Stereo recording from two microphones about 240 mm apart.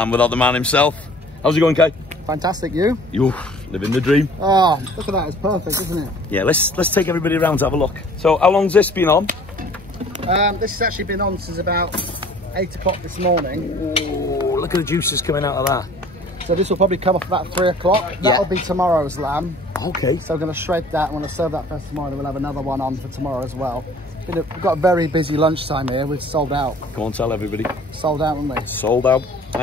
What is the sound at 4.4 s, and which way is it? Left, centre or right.
Speech, centre.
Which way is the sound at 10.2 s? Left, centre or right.
Right.